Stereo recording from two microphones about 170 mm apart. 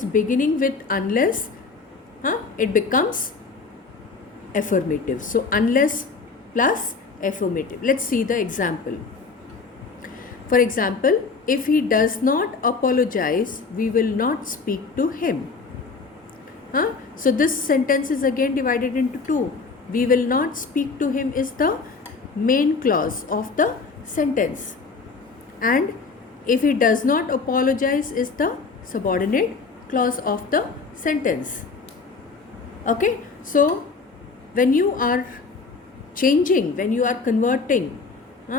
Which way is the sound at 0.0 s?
50° left (ahead or behind).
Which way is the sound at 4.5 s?
50° left (ahead or behind).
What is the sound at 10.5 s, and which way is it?
A woman's voice, 55° left (ahead or behind).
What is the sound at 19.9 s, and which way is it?
A woman's voice, 55° left (ahead or behind).